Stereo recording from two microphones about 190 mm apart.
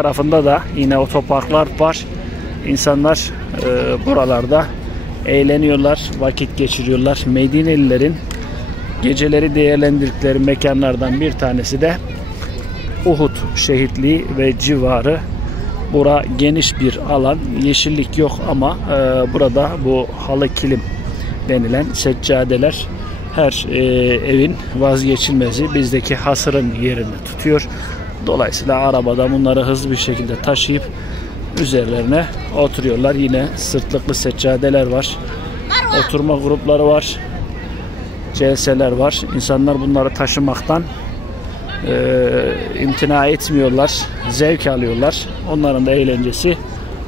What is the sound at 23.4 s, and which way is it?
Speech, 35° left (ahead or behind).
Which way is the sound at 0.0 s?
10° left (ahead or behind).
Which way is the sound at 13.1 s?
20° left (ahead or behind).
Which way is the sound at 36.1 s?
35° left (ahead or behind).